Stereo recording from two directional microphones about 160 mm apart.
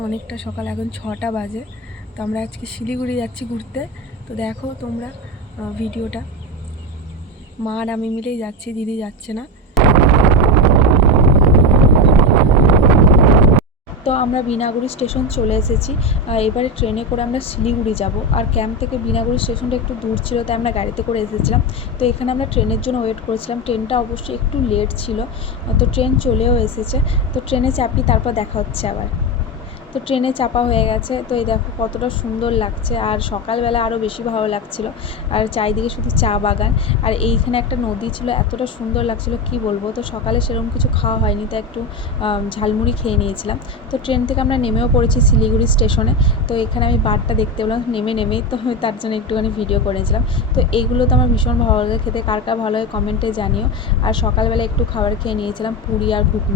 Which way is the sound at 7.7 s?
5° left (ahead or behind).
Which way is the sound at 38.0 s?
35° left (ahead or behind).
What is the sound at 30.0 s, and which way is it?
Speech, 35° left (ahead or behind).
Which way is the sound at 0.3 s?
5° left (ahead or behind).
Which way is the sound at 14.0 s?
40° left (ahead or behind).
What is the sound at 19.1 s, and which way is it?
Speech, 35° left (ahead or behind).